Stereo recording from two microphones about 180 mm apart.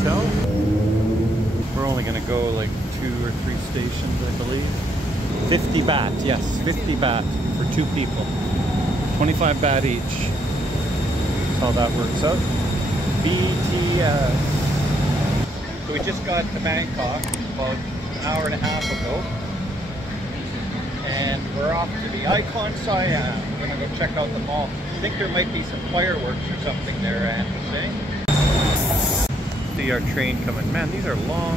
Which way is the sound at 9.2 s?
40° right (ahead or behind).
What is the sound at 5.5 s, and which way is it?
Speech, 30° right (ahead or behind).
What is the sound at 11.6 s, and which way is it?
Speech, 25° right (ahead or behind).